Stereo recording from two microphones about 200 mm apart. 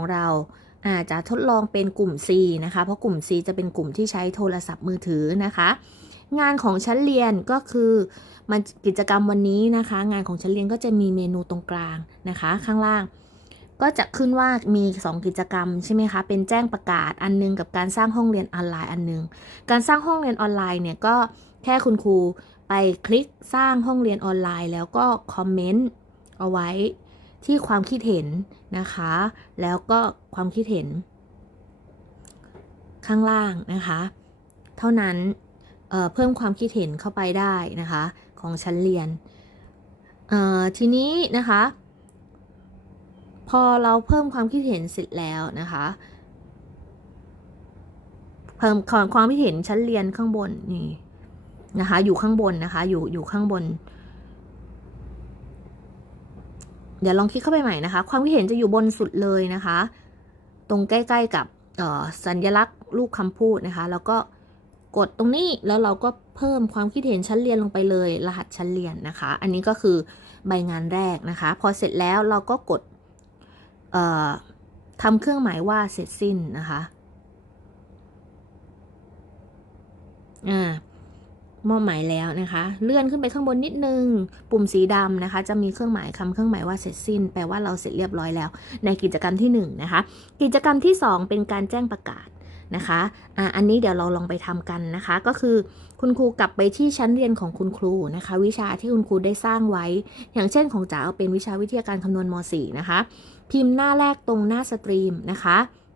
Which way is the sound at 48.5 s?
10° right (ahead or behind).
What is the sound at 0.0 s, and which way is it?
A woman's voice, 20° right (ahead or behind).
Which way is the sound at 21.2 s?
20° right (ahead or behind).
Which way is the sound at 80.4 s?
25° right (ahead or behind).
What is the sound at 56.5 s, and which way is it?
Speech, 15° right (ahead or behind).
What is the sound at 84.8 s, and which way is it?
A woman's voice, 15° right (ahead or behind).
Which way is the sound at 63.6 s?
15° right (ahead or behind).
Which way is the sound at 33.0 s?
20° right (ahead or behind).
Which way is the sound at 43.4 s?
25° right (ahead or behind).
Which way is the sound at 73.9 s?
15° right (ahead or behind).